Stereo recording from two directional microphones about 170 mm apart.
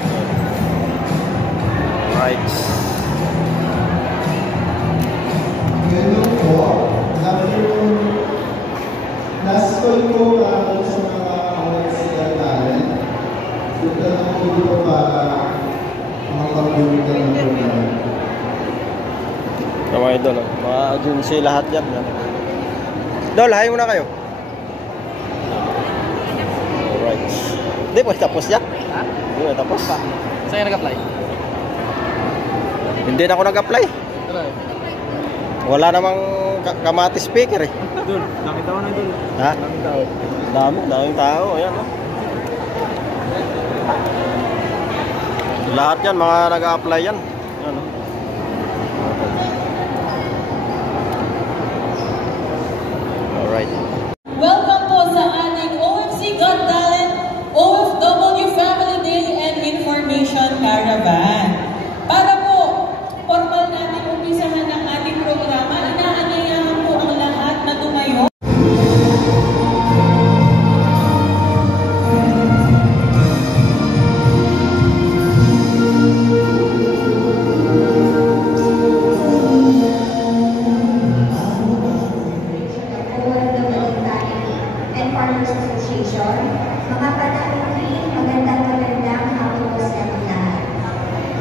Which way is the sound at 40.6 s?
20° left (ahead or behind).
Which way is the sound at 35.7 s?
10° right (ahead or behind).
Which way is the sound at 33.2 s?
5° left (ahead or behind).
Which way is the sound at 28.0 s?
Centre (ahead or behind).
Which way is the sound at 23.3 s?
5° left (ahead or behind).